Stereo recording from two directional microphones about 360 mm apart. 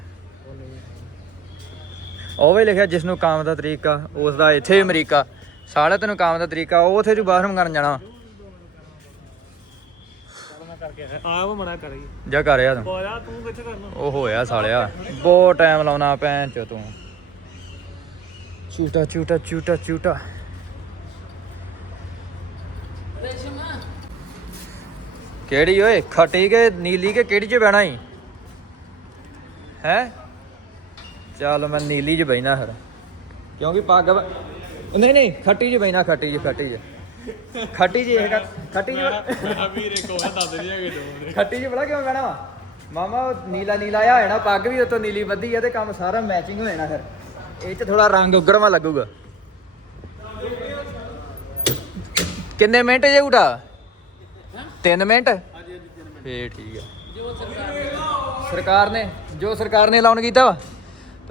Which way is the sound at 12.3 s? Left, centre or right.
Centre.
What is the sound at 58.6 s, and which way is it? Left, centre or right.
A man's voice, centre.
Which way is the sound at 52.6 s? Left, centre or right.
Centre.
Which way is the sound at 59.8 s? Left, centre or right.
Centre.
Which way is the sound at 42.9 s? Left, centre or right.
Centre.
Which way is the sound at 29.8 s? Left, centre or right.
Centre.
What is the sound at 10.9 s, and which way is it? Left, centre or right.
Speech, left.